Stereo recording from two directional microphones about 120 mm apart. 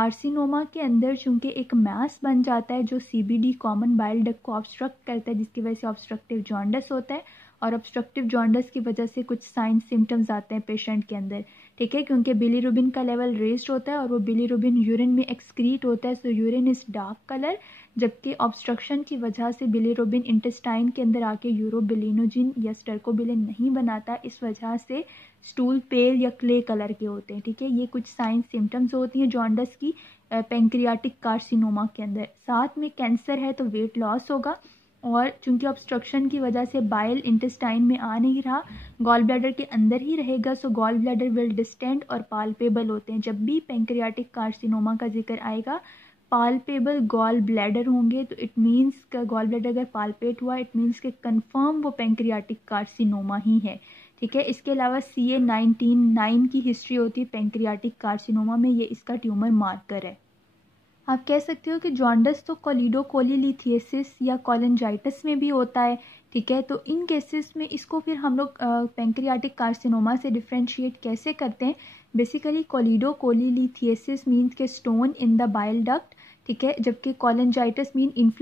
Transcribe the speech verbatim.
Carcinoma के अंदर चूँकि एक मास बन जाता है जो सीबीडी कॉमन बाइल डक्ट को ऑब्स्ट्रक्ट करता है, जिसकी वजह से ऑब्स्ट्रक्टिव जॉन्डिस होता है। और ऑब्स्ट्रक्टिव जॉन्डिस की वजह से कुछ साइंस सिम्टम्स आते हैं पेशेंट के अंदर, ठीक है, क्योंकि बिलीरुबिन का लेवल रेज्ड होता है और वो बिलीरुबिन यूरिन में एक्सक्रीट होता है, सो यूरिन इज डार्क कलर, जबकि ऑब्स्ट्रक्शन की वजह से बिलीरुबिन इंटेस्टाइन के अंदर आके यूरोबिलिनोजिन या स्टर्कोबिलिन नहीं बनाता, इस वजह से स्टूल पेल या क्ले कलर के होते हैं, ठीक है। ये कुछ साइंस सिम्टम्स होती हैं जॉन्डिस की पेंक्रियाटिक कार्सिनोमा के अंदर। साथ में कैंसर है तो वेट लॉस होगा, और चूंकि ऑब्स्ट्रक्शन की वजह से बाइल इंटेस्टाइन में आ नहीं रहा, गॉल ब्लैडर के अंदर ही रहेगा, सो गॉल ब्लैडर विल डिस्टेंड और पाल्पेबल होते हैं। जब भी पेंक्रियाटिक कार्सिनोमा का जिक्र आएगा पाल्पेबल गॉल ब्लैडर होंगे, तो इट मीन्स का गॉल ब्लैडर अगर पाल्पेट हुआ इट मीन्स के कंफर्म वो पेंक्रियाटिक कार्सिनोमा ही है, ठीक है। इसके अलावा सी ए नाइनटीन नाइन की हिस्ट्री होती है पेंक्रियाटिक कार्सिनोमा में, ये इसका ट्यूमर मार्कर है। आप कह सकते हो कि जॉन्डिस तो कोलिडोकोलिलिथियासिस या कोलेंजाइटिस में भी होता है, ठीक है। तो इन केसेस में इसको फिर हम लोग पेंक्रियाटिक कार्सिनोमा से डिफ्रेंशिएट कैसे करते हैं। बेसिकली कोलिडोकोलिलिथियासिस मीन्स के stone in the bile duct, ठीक है, जबकि कोलेंजाइटिस मीन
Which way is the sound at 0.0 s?
20° left (ahead or behind).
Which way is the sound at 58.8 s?
20° left (ahead or behind).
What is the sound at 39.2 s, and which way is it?
A woman's voice, 20° left (ahead or behind).